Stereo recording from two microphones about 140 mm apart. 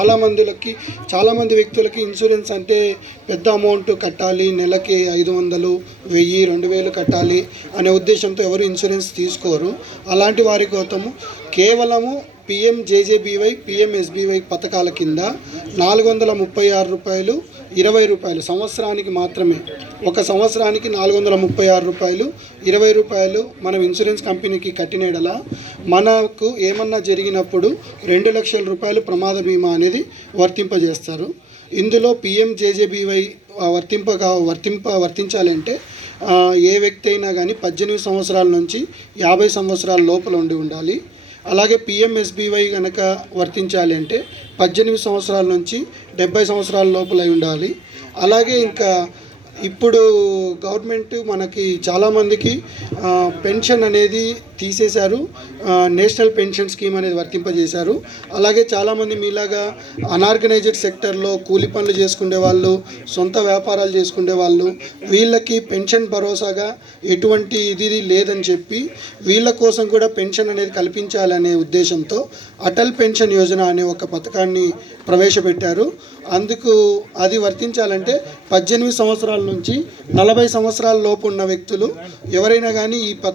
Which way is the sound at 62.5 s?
45° right (ahead or behind).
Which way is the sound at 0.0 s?
60° right (ahead or behind).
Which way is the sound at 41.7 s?
50° right (ahead or behind).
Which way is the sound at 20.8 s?
50° right (ahead or behind).